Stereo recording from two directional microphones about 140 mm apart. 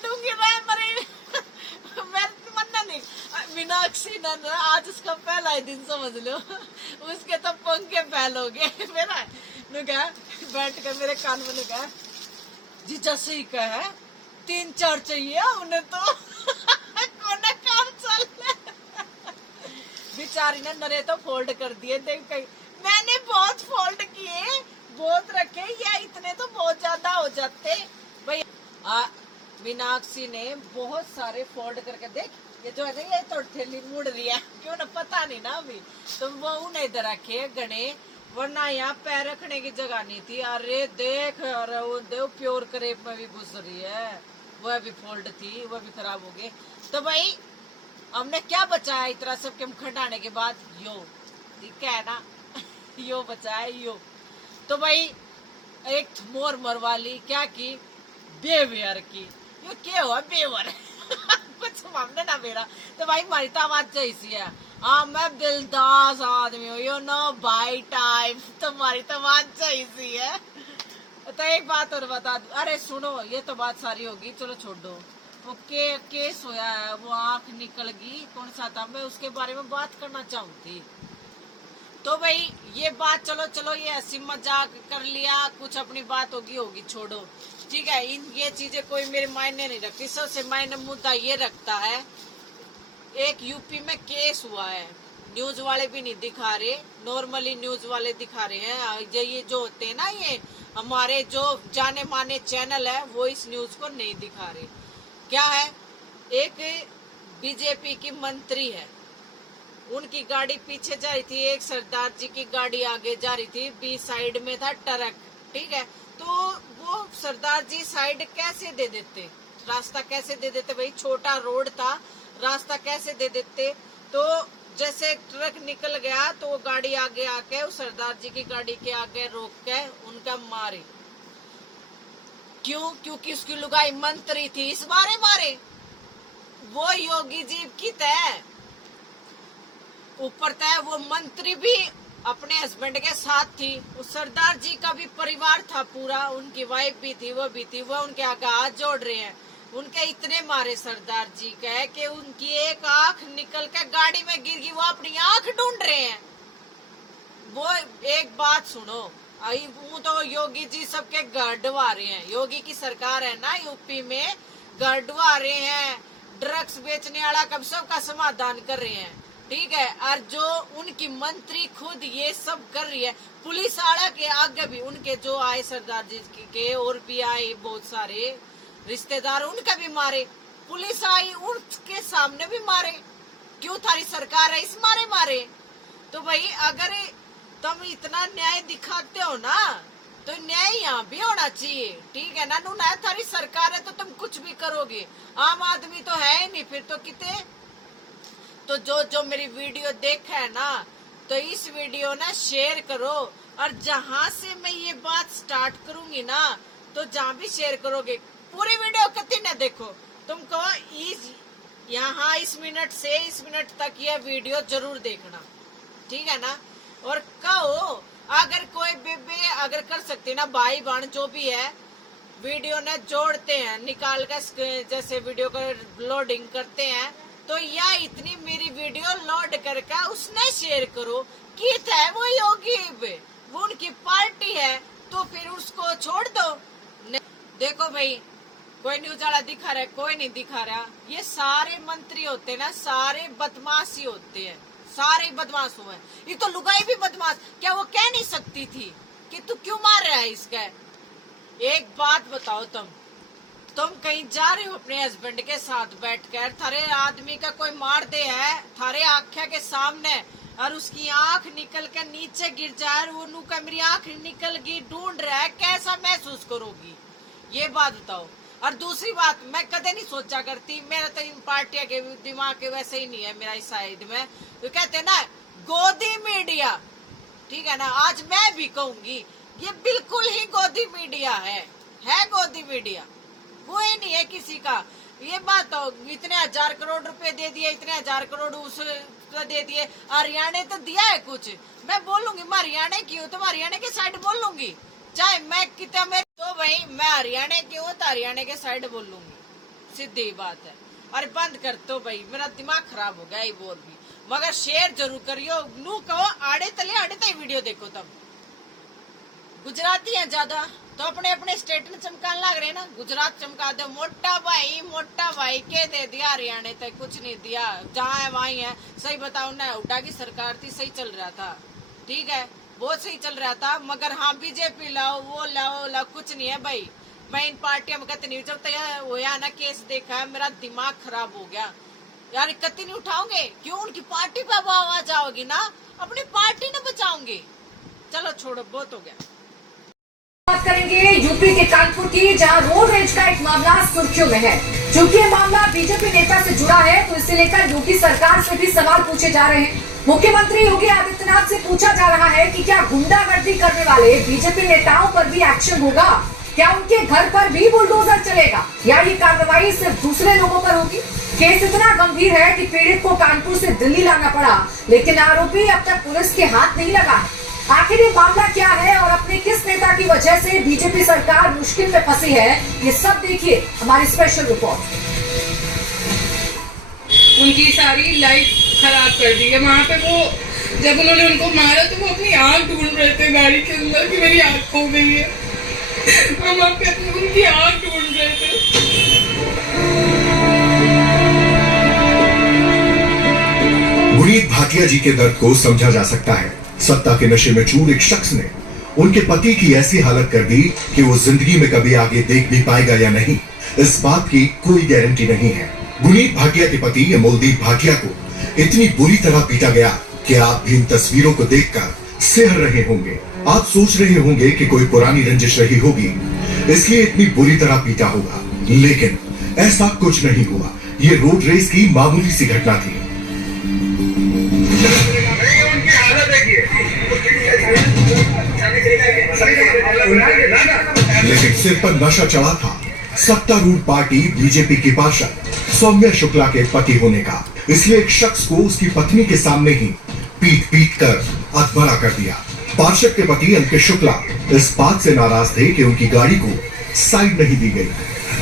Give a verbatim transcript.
दूंगी मैं, पर मैं मरना नहीं। मीनाक्षी नंद आज उसका पहला ही दिन समझ लो, उसके तो पंखे फैल हो गए। मेरा नु क्या बैठ कर मेरे कान में क्या जीजा सही का है, तीन चार चाहिए उन्हें तो कोने काम चल बेचारी ने नरे तो फोल्ड कर दिए। देख कहीं मैंने बहुत फोल्ड किए, बहुत रखे, या इतने तो बहुत ज्यादा हो जाते भाई। मीनाक्षी ने बहुत सारे फोल्ड करके देख, ये जो है ना ये तो थैली मुड़ रही है, क्यों ना पता नहीं ना अभी, तो वो उन्हें इधर रखे गणे, वरना यहाँ पैर रखने की जगह नहीं थी। अरे देख, अरे वो देव प्योर करेब में भी घुस रही है, वह भी फोल्ड थी, वह भी खराब हो गए। तो भाई हमने क्या बचाया इतना सब के खटाने के बाद? यो, ठीक है ना, यो बचाया यो। तो भाई एक मोर मरवाली क्या की, बेवियर की, यो क्या हुआ बेवर कुछ मामले ना मेरा। तो भाई हमारी तो आवाज जैसी है, हाँ मैं दिलदास आदमी हूँ, यू नो बाई टाइम, तुम्हारी तो आवाज जैसी है। तो एक बात और बता दूं, अरे सुनो, ये तो बात सारी होगी, चलो छोड़ दो। वो के केस होया है, वो आंख निकल गई, कौन सा था, मैं उसके बारे में बात करना चाहूँ थी। तो भाई ये बात चलो चलो ये हंसी मजाक कर लिया, कुछ अपनी बात होगी होगी छोड़ो, ठीक है। इन ये चीजें कोई मेरे मायने नहीं रखती। सबसे मायने मुद्दा ये रखता है, एक यूपी में केस हुआ है, न्यूज वाले भी नहीं दिखा रहे, नॉर्मली न्यूज वाले दिखा रहे हैं। ये जो होते हैं ना, ये हमारे जो जाने माने चैनल है वो इस न्यूज को नहीं दिखा रहे। क्या है, एक बीजेपी की मंत्री है, उनकी गाड़ी पीछे जा रही थी, एक सरदार जी की गाड़ी आगे जा रही थी, बी साइड में था ट्रक, ठीक है। तो वो सरदार जी साइड कैसे दे देते, रास्ता कैसे दे देते भाई, छोटा रोड था, रास्ता कैसे दे देते। तो जैसे ट्रक निकल गया तो वो गाड़ी आगे आके उस सरदार जी की गाड़ी के आगे रोक के उनका मारे। क्यों? क्योंकि उसकी लुगाई मंत्री थी, इस बारे मारे। वो योगी जी की तय ऊपर तय, वो मंत्री भी अपने हस्बैंड के साथ थी, उस सरदार जी का भी परिवार था पूरा, उनकी वाइफ भी थी, वो भी थी, वो उनके आगे हाथ जोड़ रहे हैं। उनके इतने मारे सरदार जी के कि उनकी एक आंख निकल के गाड़ी में गिर गई, वो अपनी आंख ढूंढ रहे हैं। वो एक बात सुनो, वो तो योगी जी सबके घर डुबा रहे हैं, योगी की सरकार है ना यूपी में, घर डुबा रहे हैं, ड्रग्स बेचने वाला कब सबका समाधान कर रहे हैं, ठीक है। और जो उनकी मंत्री खुद ये सब कर रही है, पुलिस वाला के आगे भी उनके जो आए सरदार जी के और भी आए बहुत सारे रिश्तेदार, उनका भी मारे, पुलिस आई उनके सामने भी मारे। क्यों? थारी सरकार है इस मारे मारे। तो भाई अगर तुम इतना न्याय दिखाते हो ना, तो न्याय यहाँ भी होना चाहिए, ठीक है ना। नू ना थारी सरकार है तो तुम कुछ भी करोगे, आम आदमी तो है ही नहीं, फिर तो कितने। तो जो जो मेरी वीडियो देखा है ना, तो इस वीडियो ना शेयर करो, और जहां से मैं ये बात स्टार्ट करूंगी ना, तो जहां भी शेयर करोगे, पूरी वीडियो कति न देखो, तुमको इस यहाँ इस मिनट से इस मिनट तक यह वीडियो जरूर देखना, ठीक है ना। और कहो अगर कोई बेबे अगर कर सकती ना, भाई बहन जो भी है, वीडियो ने जोड़ते हैं निकाल कर, जैसे वीडियो को लोडिंग करते हैं, तो या इतनी मेरी वीडियो लोड करके उसने शेयर करो कि है वो योगी, वो उनकी पार्टी है, तो फिर उसको छोड़ दो। देखो भाई, कोई न्यूज वाला दिखा रहा है, कोई नहीं दिखा रहा। ये सारे मंत्री होते हैं ना, सारे बदमाश ही होते हैं, सारे बदमाश हुए। ये तो लुगाई भी बदमाश, क्या वो कह नहीं सकती थी कि तू क्यों मार रहा है इसका? एक बात बताओ, तुम तुम कहीं जा रहे हो अपने हस्बैंड के साथ बैठकर, थारे आदमी का कोई मार दे है थारे आंखों के सामने और उसकी आंख निकल कर नीचे गिर जाए, वो नू का मेरी आंख निकल गई ढूंढ रहा है, कैसा महसूस करोगी? ये बात बताओ। और दूसरी बात, मैं कदे नहीं सोचा करती, मेरा तो इन पार्टियां के दिमाग के वैसे ही नहीं है मेरा इस साइड में। तो कहते ना गोदी मीडिया, ठीक है ना, आज मैं भी कहूंगी ये बिल्कुल ही गोदी मीडिया है, है गोदी मीडिया, वो ही नहीं है किसी का। ये बात हो, इतने हजार करोड़ रुपए दे दिए, इतने हजार करोड़ उस दे दिए, हरियाणा तो दिया है कुछ। मैं बोलूंगी मैं हरियाणा की हूँ तो मैं हरियाणा के साइड बोल लूंगी, चाहे मैं कितना मैं तो भाई मैं हरियाणा की हूँ तो हरियाणा के साइड बोल लूंगी, सीधी बात है। अरे बंद कर तो भाई, मेरा दिमाग खराब हो गया ये बोल भी। मगर शेयर जरूर करियो, नू कहो आड़े तले आड़े तले वीडियो देखो। तब गुजराती है ज्यादा तो अपने अपने स्टेट में चमकान लग रहे ना, गुजरात चमका दो, मोटा भाई मोटा भाई के दे दिया, हरियाणा तक कुछ नहीं दिया, जहाँ है वहीं है। सही बताओ ना, हुड्डा की सरकार थी, सही चल रहा था, ठीक है, बहुत सही चल रहा था। मगर हाँ बीजेपी लाओ, वो लाओ लाओ, कुछ नहीं है भाई। मैं इन पार्टियों में कहती नहीं, जब तक होया ना केस देखा मेरा दिमाग खराब हो गया यार। कत्ती नहीं उठाओगे क्यों? उनकी पार्टी पे आवाज आओगी ना, अपनी पार्टी न बचाओगे। चलो छोड़ो, बहुत हो गया। बात करेंगे यूपी के कानपुर की, जहां रोड रेज का एक मामला सुर्खियों में है। क्योंकि ये मामला बीजेपी नेता से जुड़ा है तो इसे लेकर योगी सरकार से भी सवाल पूछे जा रहे हैं। मुख्यमंत्री योगी आदित्यनाथ से पूछा जा रहा है कि क्या गुंडागर्दी करने वाले बीजेपी नेताओं पर भी एक्शन होगा? क्या उनके घर पर भी बुलडोजर चलेगा या ये कार्रवाई सिर्फ दूसरे लोगों पर होगी? केस इतना गंभीर है कि पीड़ित को कानपुर से दिल्ली लाना पड़ा, लेकिन आरोपी अब तक पुलिस के हाथ नहीं लगा है। आखिर ये मामला क्या है और अपने किस नेता की वजह से बीजेपी सरकार मुश्किल में फंसी है, ये सब देखिए हमारी स्पेशल रिपोर्ट। उनकी सारी लाइफ खराब कर दी है। वहाँ पे वो जब उन्होंने उनको मारा तो वो अपनी आँख ढूंढ रहे थे गाड़ी के अंदर कि मेरी आँख खो गई है। हम वहाँ पे अपनी उनकी आँख ढूंढ रहे थे। गुरीद भाटिया जी के दर्द को समझा जा सकता है। सत्ता के नशे में चूर एक शख्स ने उनके पति की ऐसी हालत कर दी कि वो जिंदगी में कभी आगे देख भी पाएगा या नहीं, इस बात की कोई गारंटी नहीं है। गुरीद भाटिया के पति अमोलदीप भाटिया को इतनी बुरी तरह पीटा गया कि आप भी इन तस्वीरों को देखकर सिहर रहे होंगे। आप सोच रहे होंगे कि कोई पुरानी रंजिश रही होगी, इसलिए इतनी बुरी तरह पीटा होगा, लेकिन ऐसा कुछ नहीं हुआ। ये रोड रेस की मामूली सी घटना थी। लेकिन सिर पर नशा चढ़ा था सत्तारूढ़ पार्टी बीजेपी की पार्षद सौम्या शुक्ला के पति होने का, इसलिए एक शख्स को उसकी पत्नी के सामने ही पीट पीट कर अधमरा कर दिया। पार्षद के पति अंकित शुक्ला इस बात से नाराज थे कि उनकी गाड़ी को साइड नहीं दी गई।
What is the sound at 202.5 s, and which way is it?
A woman's voice, centre (ahead or behind).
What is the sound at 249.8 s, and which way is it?
A woman's voice, 5° left (ahead or behind).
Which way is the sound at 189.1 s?
Centre (ahead or behind).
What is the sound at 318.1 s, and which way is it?
A woman's voice, 10° left (ahead or behind).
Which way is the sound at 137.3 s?
Centre (ahead or behind).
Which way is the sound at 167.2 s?
5° left (ahead or behind).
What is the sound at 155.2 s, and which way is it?
A woman's voice, centre (ahead or behind).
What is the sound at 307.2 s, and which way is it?
A woman's voice, 50° left (ahead or behind).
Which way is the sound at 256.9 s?
10° left (ahead or behind).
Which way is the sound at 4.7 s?
10° left (ahead or behind).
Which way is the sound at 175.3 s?
5° left (ahead or behind).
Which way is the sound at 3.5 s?
5° left (ahead or behind).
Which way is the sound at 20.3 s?
5° left (ahead or behind).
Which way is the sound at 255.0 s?
Centre (ahead or behind).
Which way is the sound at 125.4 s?
5° left (ahead or behind).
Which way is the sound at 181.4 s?
10° right (ahead or behind).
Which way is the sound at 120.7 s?
10° left (ahead or behind).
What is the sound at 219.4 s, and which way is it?
A woman's voice, 5° left (ahead or behind).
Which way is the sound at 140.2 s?
5° right (ahead or behind).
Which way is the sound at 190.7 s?
5° left (ahead or behind).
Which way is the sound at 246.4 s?
5° left (ahead or behind).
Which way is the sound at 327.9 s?
5° left (ahead or behind).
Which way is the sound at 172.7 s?
5° left (ahead or behind).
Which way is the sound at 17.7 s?
40° left (ahead or behind).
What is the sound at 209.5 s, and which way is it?
Speech, 10° left (ahead or behind).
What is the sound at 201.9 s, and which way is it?
A woman's voice, 10° left (ahead or behind).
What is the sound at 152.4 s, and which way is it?
A woman's voice, 45° left (ahead or behind).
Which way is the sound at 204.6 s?
35° left (ahead or behind).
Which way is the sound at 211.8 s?
Centre (ahead or behind).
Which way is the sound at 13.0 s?
10° left (ahead or behind).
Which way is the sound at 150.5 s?
5° left (ahead or behind).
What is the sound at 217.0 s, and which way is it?
Speech, 5° left (ahead or behind).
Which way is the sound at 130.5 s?
10° left (ahead or behind).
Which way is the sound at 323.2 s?
5° left (ahead or behind).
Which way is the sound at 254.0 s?
40° left (ahead or behind).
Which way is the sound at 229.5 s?
10° left (ahead or behind).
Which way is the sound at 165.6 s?
5° left (ahead or behind).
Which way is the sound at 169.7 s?
5° left (ahead or behind).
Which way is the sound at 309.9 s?
10° right (ahead or behind).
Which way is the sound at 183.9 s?
5° left (ahead or behind).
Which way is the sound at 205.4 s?
5° left (ahead or behind).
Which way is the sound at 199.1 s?
5° left (ahead or behind).